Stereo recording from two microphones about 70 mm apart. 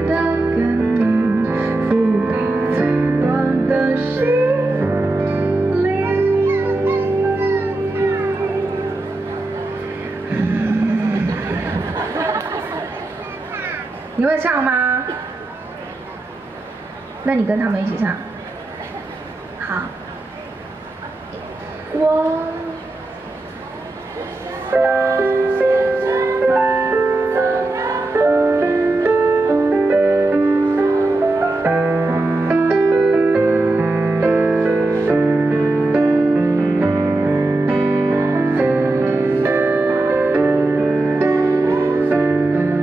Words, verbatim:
你会唱吗？那你跟他们一起唱。好。我。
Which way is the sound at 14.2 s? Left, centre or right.
Right.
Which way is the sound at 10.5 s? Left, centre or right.
Right.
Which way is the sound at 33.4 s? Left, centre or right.
Right.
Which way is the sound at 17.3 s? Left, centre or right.
Right.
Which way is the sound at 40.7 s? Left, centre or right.
Centre.